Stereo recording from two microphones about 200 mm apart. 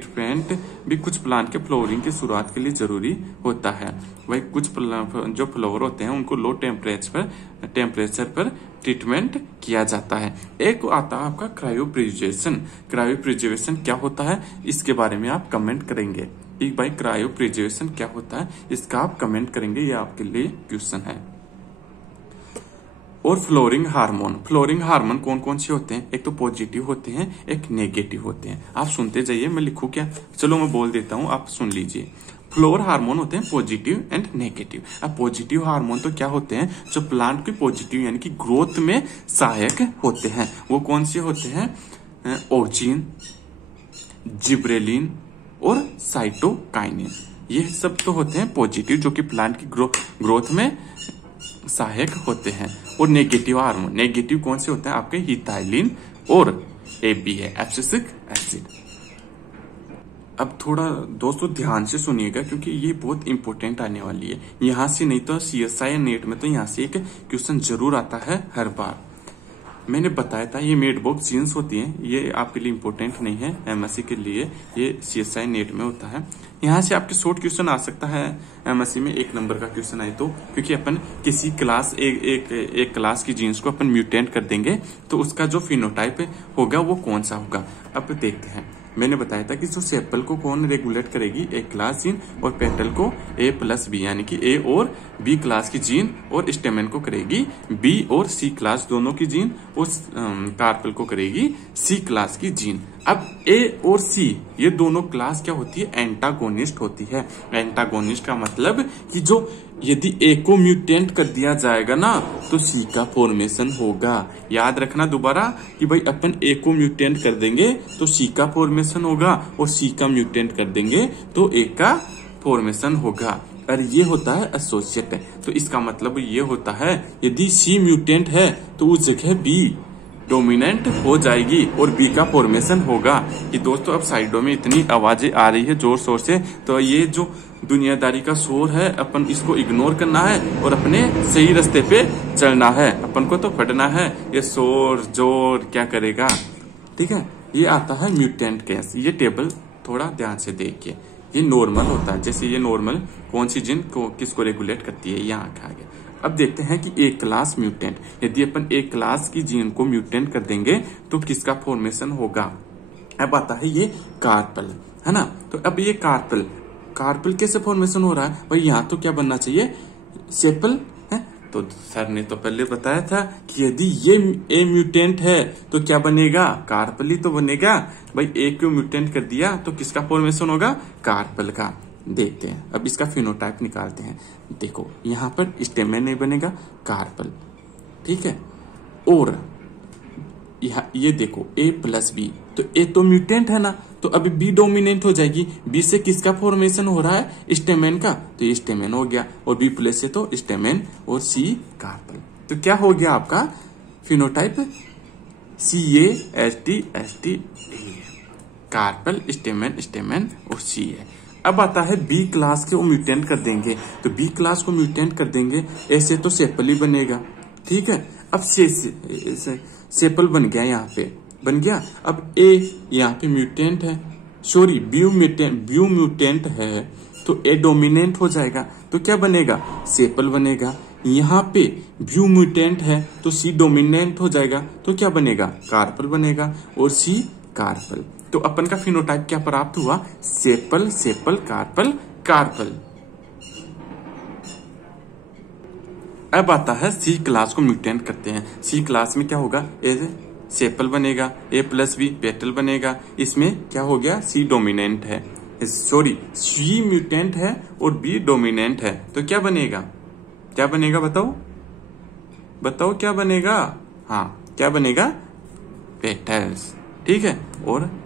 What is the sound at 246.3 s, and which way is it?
A man's voice, centre (ahead or behind).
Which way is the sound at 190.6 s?
20° left (ahead or behind).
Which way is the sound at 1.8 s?
15° left (ahead or behind).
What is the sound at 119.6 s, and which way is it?
Speech, 20° left (ahead or behind).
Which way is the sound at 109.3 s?
30° left (ahead or behind).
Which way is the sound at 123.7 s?
15° left (ahead or behind).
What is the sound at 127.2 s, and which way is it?
Speech, 25° left (ahead or behind).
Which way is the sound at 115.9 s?
20° left (ahead or behind).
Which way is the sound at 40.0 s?
15° left (ahead or behind).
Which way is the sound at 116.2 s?
35° left (ahead or behind).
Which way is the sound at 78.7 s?
15° right (ahead or behind).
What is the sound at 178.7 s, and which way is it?
A man's voice, 10° left (ahead or behind).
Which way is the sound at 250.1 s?
Centre (ahead or behind).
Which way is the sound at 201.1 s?
20° left (ahead or behind).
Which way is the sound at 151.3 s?
15° left (ahead or behind).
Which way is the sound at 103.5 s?
15° left (ahead or behind).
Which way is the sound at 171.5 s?
Centre (ahead or behind).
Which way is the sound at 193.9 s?
25° left (ahead or behind).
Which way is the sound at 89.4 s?
15° left (ahead or behind).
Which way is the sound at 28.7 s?
Centre (ahead or behind).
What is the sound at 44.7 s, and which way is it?
Speech, centre (ahead or behind).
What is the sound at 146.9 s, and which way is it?
Speech, 15° left (ahead or behind).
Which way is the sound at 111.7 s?
5° left (ahead or behind).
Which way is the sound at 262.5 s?
10° left (ahead or behind).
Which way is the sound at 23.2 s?
10° left (ahead or behind).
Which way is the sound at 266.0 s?
Centre (ahead or behind).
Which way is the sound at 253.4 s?
15° left (ahead or behind).